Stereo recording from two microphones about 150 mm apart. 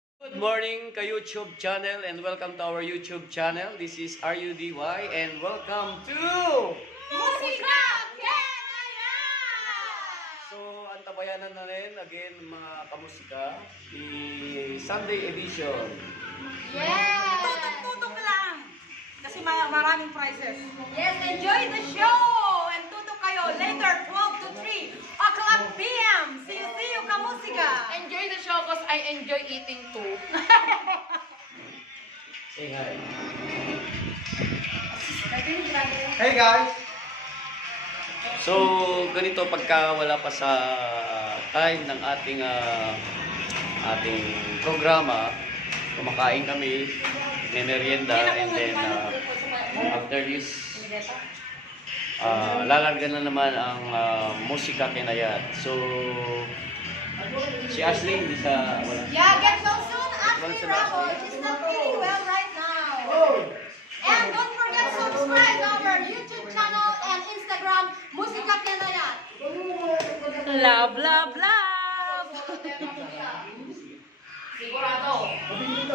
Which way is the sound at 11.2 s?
20° left (ahead or behind).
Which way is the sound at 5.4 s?
15° left (ahead or behind).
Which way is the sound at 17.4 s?
15° right (ahead or behind).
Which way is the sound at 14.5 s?
20° left (ahead or behind).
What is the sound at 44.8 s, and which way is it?
Mantra, centre (ahead or behind).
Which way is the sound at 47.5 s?
Centre (ahead or behind).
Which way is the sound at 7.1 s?
20° right (ahead or behind).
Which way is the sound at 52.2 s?
Centre (ahead or behind).